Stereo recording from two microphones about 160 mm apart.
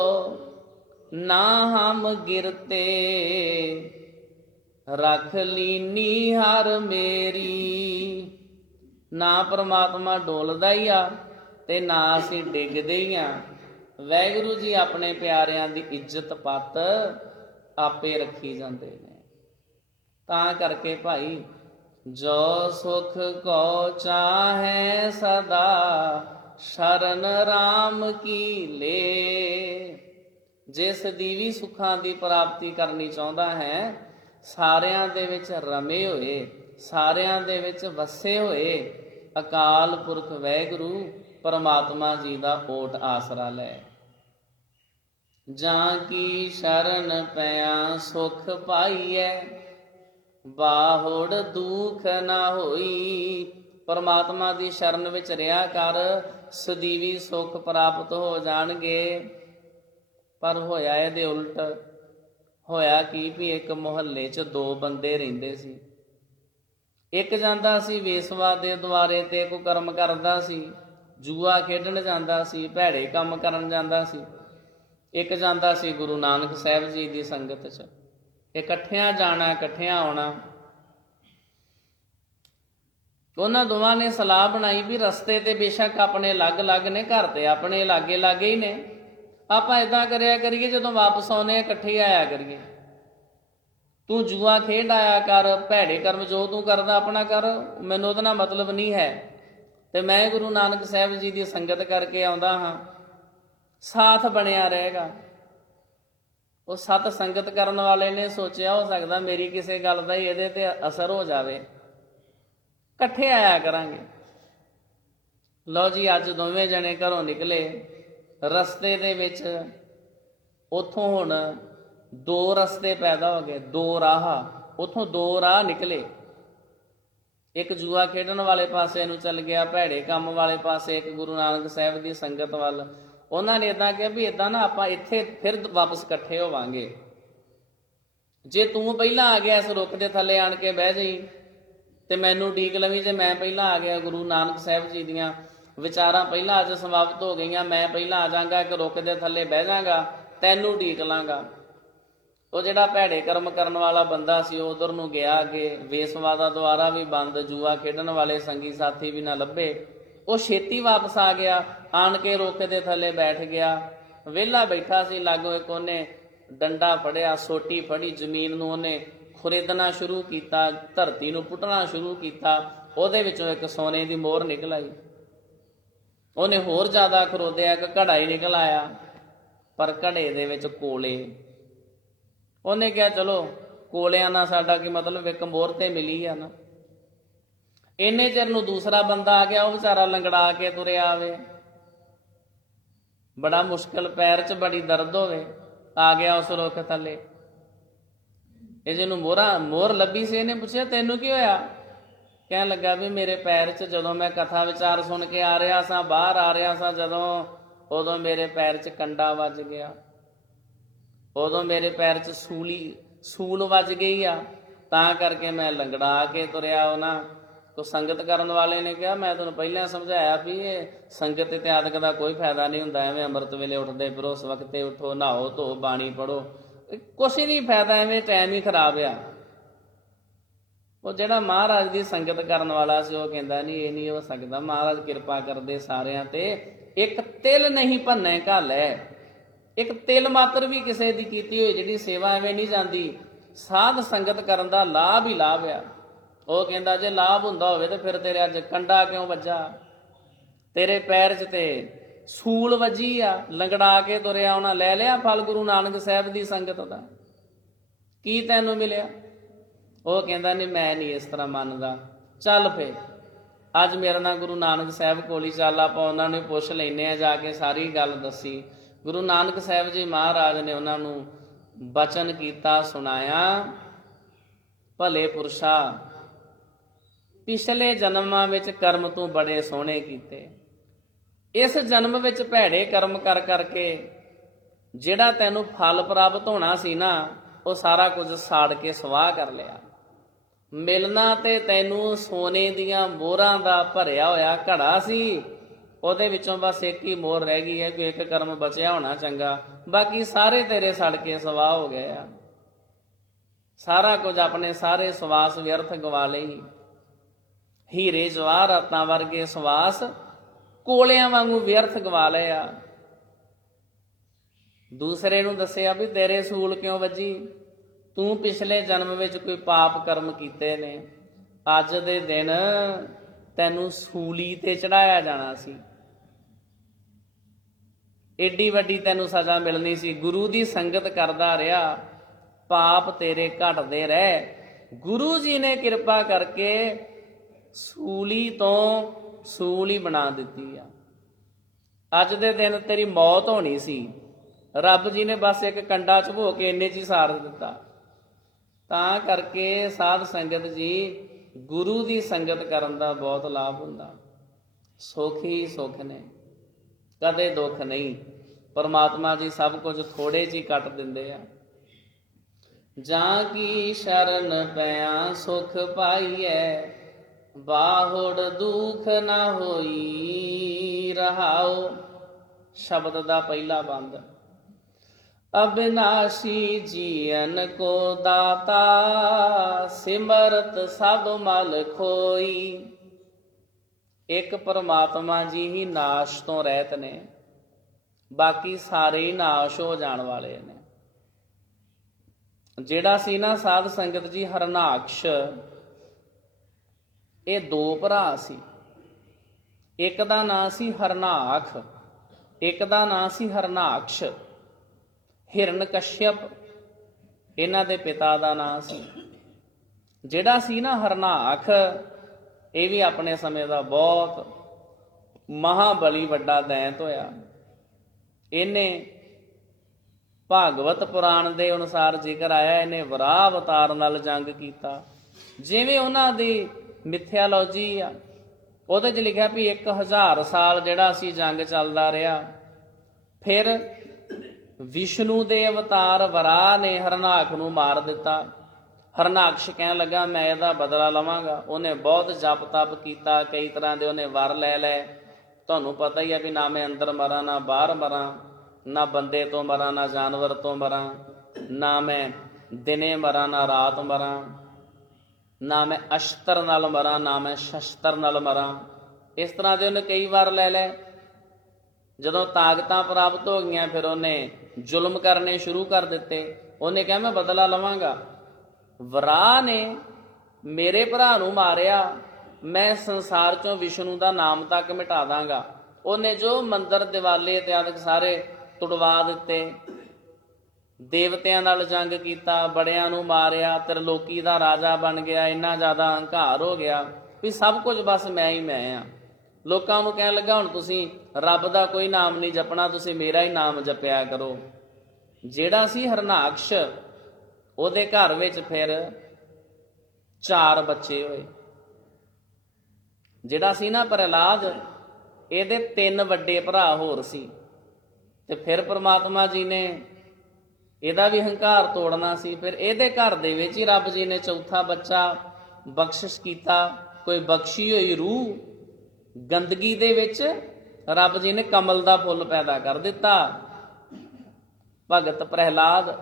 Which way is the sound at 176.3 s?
20° right (ahead or behind).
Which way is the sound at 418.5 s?
15° right (ahead or behind).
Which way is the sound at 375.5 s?
20° right (ahead or behind).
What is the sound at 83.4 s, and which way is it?
A man's voice, 15° right (ahead or behind).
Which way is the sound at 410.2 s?
15° right (ahead or behind).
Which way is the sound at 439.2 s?
15° right (ahead or behind).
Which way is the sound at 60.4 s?
20° right (ahead or behind).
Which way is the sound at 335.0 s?
15° right (ahead or behind).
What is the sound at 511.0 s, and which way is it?
Speech, 15° right (ahead or behind).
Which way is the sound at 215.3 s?
20° right (ahead or behind).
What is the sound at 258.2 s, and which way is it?
A man's voice, 20° right (ahead or behind).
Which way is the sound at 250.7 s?
15° right (ahead or behind).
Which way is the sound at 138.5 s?
20° right (ahead or behind).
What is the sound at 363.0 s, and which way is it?
Mantra, 25° right (ahead or behind).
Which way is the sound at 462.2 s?
15° right (ahead or behind).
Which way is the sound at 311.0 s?
15° right (ahead or behind).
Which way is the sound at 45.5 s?
25° right (ahead or behind).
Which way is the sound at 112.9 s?
15° right (ahead or behind).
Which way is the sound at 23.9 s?
20° right (ahead or behind).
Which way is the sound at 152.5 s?
20° right (ahead or behind).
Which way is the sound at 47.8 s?
20° right (ahead or behind).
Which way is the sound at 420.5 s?
15° right (ahead or behind).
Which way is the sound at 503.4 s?
15° right (ahead or behind).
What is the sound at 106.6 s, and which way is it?
Speech, 20° right (ahead or behind).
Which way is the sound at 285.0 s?
15° right (ahead or behind).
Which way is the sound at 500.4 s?
20° right (ahead or behind).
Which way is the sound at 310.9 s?
15° right (ahead or behind).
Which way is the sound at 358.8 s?
20° right (ahead or behind).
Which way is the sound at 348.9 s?
20° right (ahead or behind).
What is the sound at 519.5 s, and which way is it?
Speech, 20° right (ahead or behind).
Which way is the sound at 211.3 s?
20° right (ahead or behind).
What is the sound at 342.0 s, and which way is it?
Mantra, 15° right (ahead or behind).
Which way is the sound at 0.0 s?
20° right (ahead or behind).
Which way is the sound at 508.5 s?
20° right (ahead or behind).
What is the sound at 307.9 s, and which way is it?
A man's voice, 15° right (ahead or behind).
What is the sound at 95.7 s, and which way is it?
Speech, 20° right (ahead or behind).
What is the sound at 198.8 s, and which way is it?
A man's voice, 15° right (ahead or behind).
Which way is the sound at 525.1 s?
15° right (ahead or behind).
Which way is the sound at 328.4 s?
15° right (ahead or behind).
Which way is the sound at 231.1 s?
20° right (ahead or behind).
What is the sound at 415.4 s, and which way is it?
A man's voice, 20° right (ahead or behind).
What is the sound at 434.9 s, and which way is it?
Mantra, 20° right (ahead or behind).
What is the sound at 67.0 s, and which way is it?
Mantra, 20° right (ahead or behind).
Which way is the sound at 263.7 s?
15° right (ahead or behind).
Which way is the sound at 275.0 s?
20° right (ahead or behind).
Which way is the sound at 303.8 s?
15° right (ahead or behind).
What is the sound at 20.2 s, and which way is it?
Mantra, 20° right (ahead or behind).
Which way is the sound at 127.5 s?
15° right (ahead or behind).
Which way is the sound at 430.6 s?
15° right (ahead or behind).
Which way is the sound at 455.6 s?
20° right (ahead or behind).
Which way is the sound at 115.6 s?
15° right (ahead or behind).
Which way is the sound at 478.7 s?
20° right (ahead or behind).